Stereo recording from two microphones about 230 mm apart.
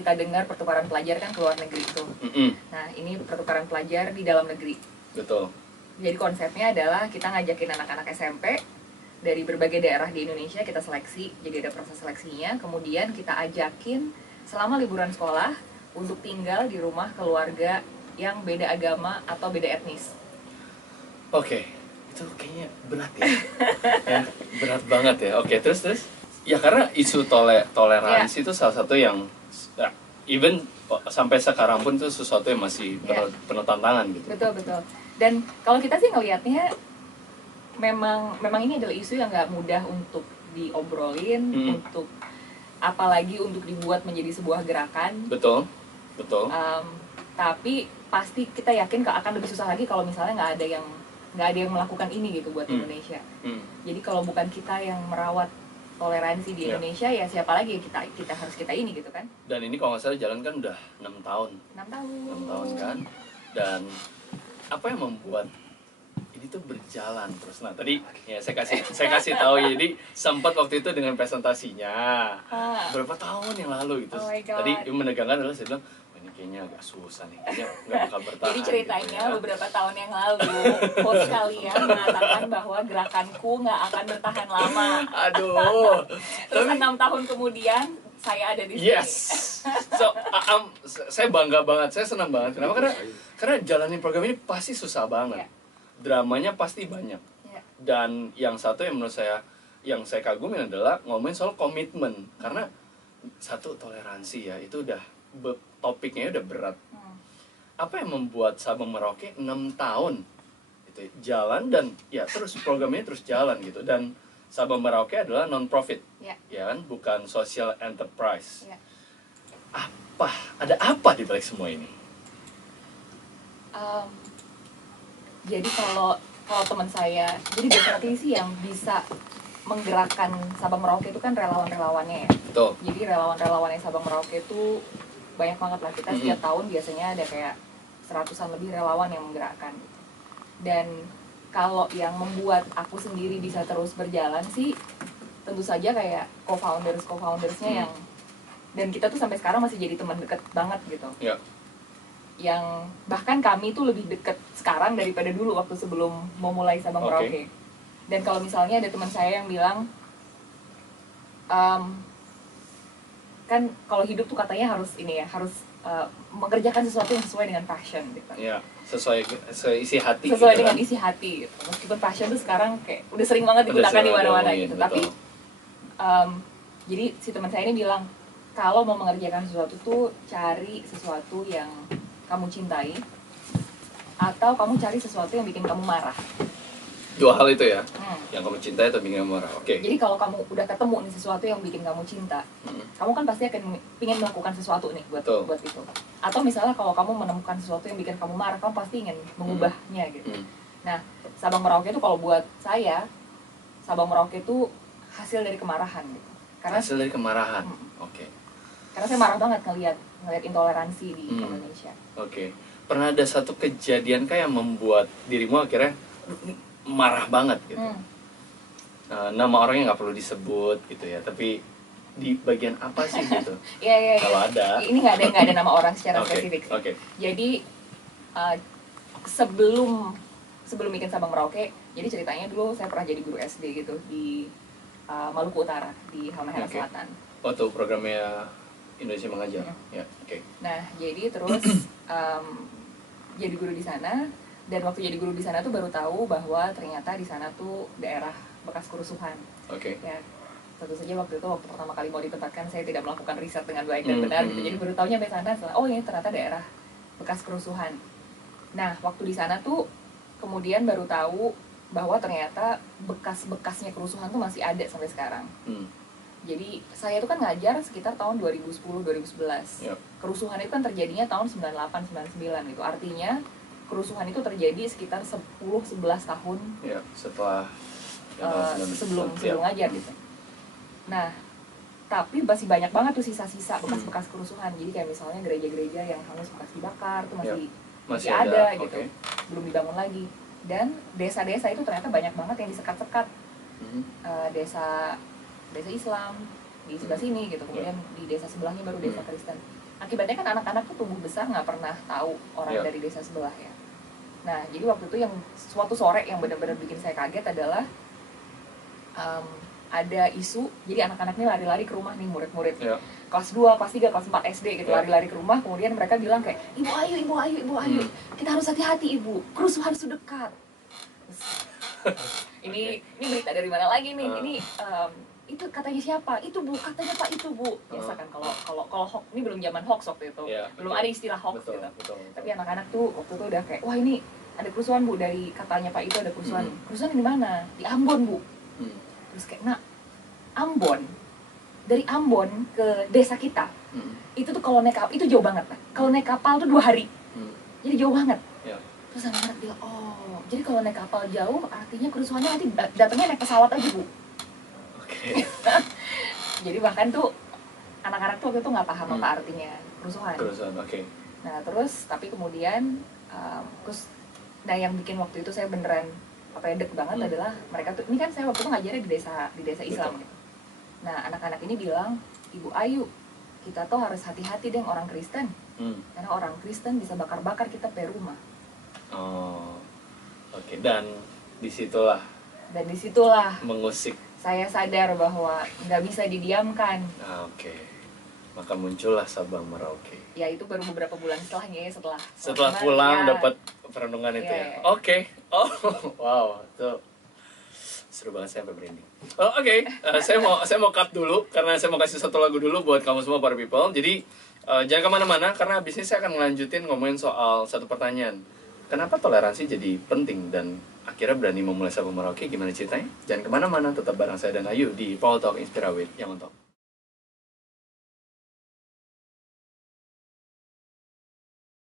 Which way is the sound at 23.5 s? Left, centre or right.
Centre.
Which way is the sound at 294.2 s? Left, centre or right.
Centre.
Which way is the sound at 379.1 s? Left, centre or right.
Left.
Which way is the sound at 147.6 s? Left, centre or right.
Centre.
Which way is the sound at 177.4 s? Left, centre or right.
Centre.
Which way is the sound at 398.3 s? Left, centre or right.
Centre.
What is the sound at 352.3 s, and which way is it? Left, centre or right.
Speech, centre.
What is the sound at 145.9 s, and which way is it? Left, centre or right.
A woman's voice, centre.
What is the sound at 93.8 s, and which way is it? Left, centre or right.
A woman's voice, centre.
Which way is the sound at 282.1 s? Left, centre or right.
Centre.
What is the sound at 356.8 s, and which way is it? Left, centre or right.
Speech, centre.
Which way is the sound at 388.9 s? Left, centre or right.
Centre.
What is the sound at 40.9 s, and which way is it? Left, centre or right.
A man's voice, centre.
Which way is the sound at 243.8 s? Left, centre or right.
Centre.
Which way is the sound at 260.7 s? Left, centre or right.
Centre.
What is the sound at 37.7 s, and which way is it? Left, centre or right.
A man's voice, centre.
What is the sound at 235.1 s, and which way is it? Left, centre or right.
A man's voice, centre.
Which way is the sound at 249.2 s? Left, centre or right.
Centre.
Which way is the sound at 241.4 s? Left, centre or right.
Centre.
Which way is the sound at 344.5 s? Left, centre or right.
Centre.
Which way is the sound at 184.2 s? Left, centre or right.
Centre.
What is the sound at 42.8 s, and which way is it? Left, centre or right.
A man's voice, centre.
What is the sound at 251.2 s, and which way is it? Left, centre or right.
A man's voice, centre.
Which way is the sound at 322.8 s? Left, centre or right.
Centre.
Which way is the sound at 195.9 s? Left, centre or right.
Centre.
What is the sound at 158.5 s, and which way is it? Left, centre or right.
A woman's voice, centre.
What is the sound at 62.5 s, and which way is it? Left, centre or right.
Speech, left.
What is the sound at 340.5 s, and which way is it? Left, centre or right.
A woman's voice, centre.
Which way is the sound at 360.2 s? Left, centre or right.
Centre.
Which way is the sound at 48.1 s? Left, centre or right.
Centre.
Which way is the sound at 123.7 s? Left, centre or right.
Centre.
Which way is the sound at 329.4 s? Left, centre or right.
Centre.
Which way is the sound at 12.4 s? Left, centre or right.
Centre.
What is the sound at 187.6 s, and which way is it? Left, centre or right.
A woman's voice, centre.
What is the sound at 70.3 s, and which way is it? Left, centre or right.
A woman's voice, centre.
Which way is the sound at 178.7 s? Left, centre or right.
Left.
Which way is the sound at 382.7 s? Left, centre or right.
Centre.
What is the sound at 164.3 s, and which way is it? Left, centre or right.
Speech, centre.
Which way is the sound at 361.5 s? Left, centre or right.
Centre.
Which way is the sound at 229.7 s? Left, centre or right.
Left.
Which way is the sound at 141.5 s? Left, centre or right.
Centre.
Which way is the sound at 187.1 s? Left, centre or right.
Centre.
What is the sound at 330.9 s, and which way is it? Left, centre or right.
A woman's voice, centre.